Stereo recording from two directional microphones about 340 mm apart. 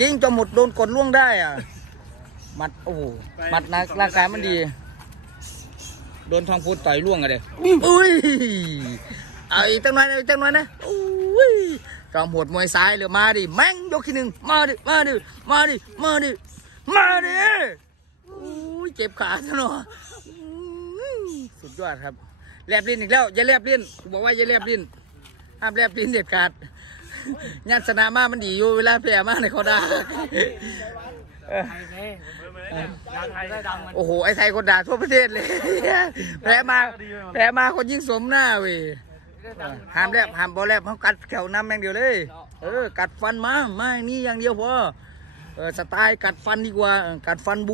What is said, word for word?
ยิงจนหมดโดนกดล่วงได้อ่ะหมัดโอ้โหหมัดนะร่างกายมันดีโดนทองพูดต่อยล่วงอะเด็กอุ้ยเอาอีกตั้งน้อยอีกตั้งน้อยนะอุ้ยจอมโหดมวยซ้ายเลยมาดิแม่งยกที่หนึ่งมาดิมาดิมาดิมาดิมาดิอุ้ยเจ็บขาซะหน่อยสุดยอดครับแลบลิ้นอีกแล้วอย่าแลบลิ้นบอกว่าอย่าแลบลิ้นห้ามแลบลิ้นเด็ดขาดงานสนามมามันดีอยู่เวลาแพ้มากเลยเขาด่าโอ้โหไอ้ไทยคนด่าทั่วประเทศเลยแพ้มาแพ้มาคนยิ่งสมหน้าเว้ยห้ามแลบห้ามบอลแลบเขากัดแขวน้ำอย่างเดียวเลยเออกัดฟันมาไม่นี่อย่างเดียวพอเออสไตล์กัดฟันดีกว่ากัดฟัน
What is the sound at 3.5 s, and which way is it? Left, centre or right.
A man's voice, centre.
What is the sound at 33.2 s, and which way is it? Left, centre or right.
Speech, centre.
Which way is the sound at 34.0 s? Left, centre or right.
Centre.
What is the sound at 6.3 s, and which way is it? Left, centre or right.
A man's voice, centre.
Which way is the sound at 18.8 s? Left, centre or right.
Centre.